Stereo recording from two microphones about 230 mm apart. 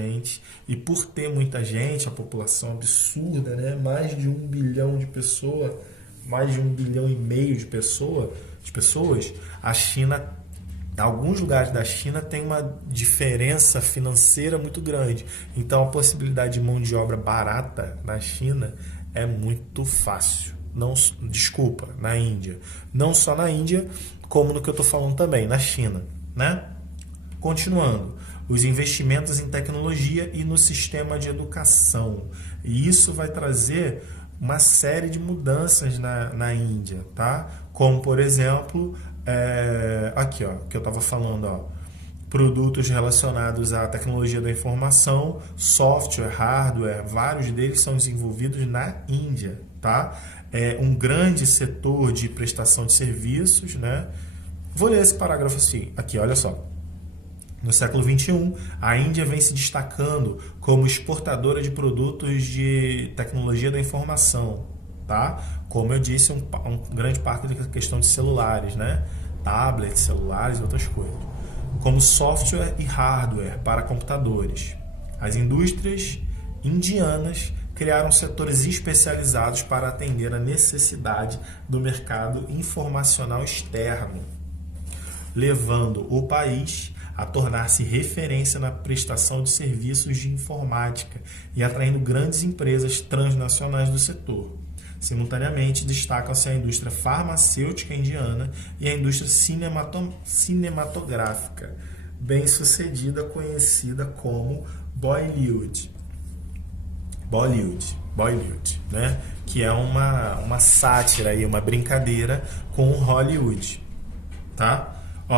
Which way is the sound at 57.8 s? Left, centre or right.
Right.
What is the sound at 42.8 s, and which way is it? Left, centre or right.
A man's voice, right.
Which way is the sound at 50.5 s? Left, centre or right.
Right.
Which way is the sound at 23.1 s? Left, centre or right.
Right.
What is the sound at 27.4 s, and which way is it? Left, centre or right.
A man's voice, right.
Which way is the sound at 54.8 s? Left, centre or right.
Right.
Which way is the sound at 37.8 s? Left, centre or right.
Right.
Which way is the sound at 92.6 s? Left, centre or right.
Right.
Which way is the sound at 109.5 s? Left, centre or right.
Right.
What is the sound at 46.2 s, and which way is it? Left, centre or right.
Speech, right.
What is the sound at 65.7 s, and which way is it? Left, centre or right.
Speech, right.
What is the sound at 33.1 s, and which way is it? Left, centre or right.
A man's voice, right.